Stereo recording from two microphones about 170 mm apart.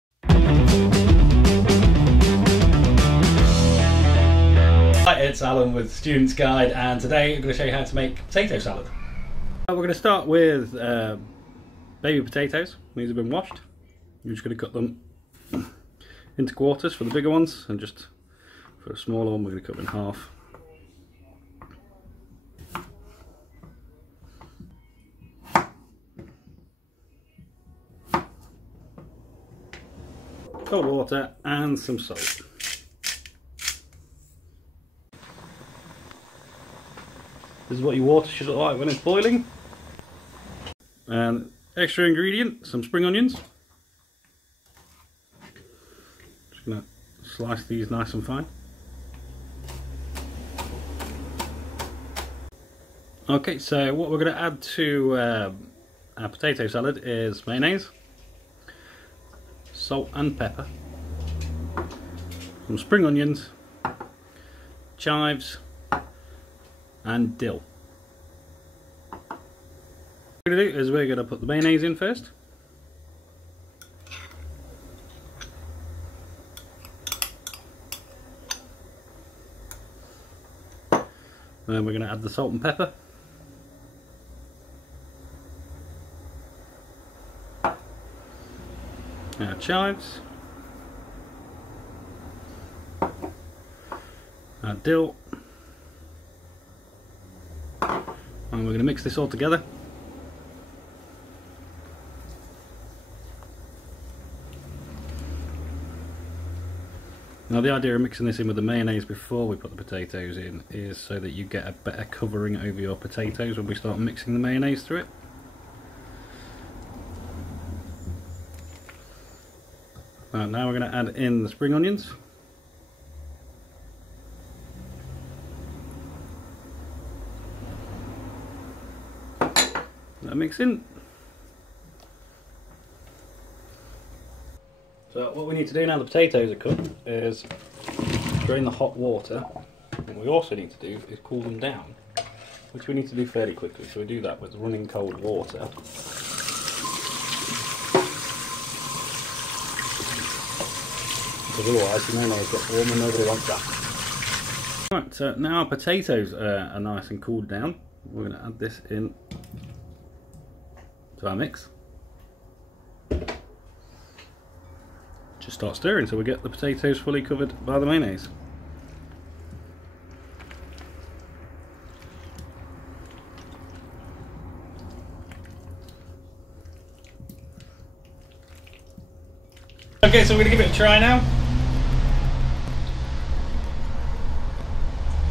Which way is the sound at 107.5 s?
Centre (ahead or behind).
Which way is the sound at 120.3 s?
Centre (ahead or behind).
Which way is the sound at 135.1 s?
20° left (ahead or behind).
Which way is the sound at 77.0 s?
5° left (ahead or behind).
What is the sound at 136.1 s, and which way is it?
Speech, 35° left (ahead or behind).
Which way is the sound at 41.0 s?
Centre (ahead or behind).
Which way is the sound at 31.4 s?
5° right (ahead or behind).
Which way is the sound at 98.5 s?
Centre (ahead or behind).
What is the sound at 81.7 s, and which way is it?
Speech, centre (ahead or behind).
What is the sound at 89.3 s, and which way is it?
Speech, centre (ahead or behind).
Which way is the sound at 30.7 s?
20° left (ahead or behind).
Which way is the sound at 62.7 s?
Centre (ahead or behind).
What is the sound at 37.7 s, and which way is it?
Speech, 5° left (ahead or behind).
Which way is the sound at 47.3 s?
10° right (ahead or behind).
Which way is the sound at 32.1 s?
Centre (ahead or behind).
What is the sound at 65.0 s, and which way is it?
Speech, centre (ahead or behind).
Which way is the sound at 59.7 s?
5° right (ahead or behind).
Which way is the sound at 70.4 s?
Centre (ahead or behind).